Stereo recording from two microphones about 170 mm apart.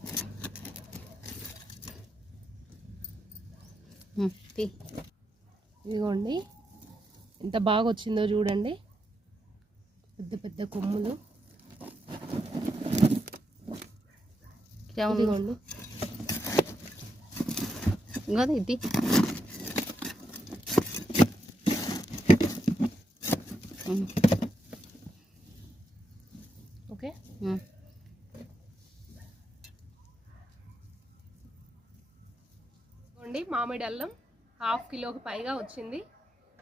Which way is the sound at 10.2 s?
30° right (ahead or behind).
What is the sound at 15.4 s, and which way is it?
Speech, 5° left (ahead or behind).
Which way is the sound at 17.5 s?
5° left (ahead or behind).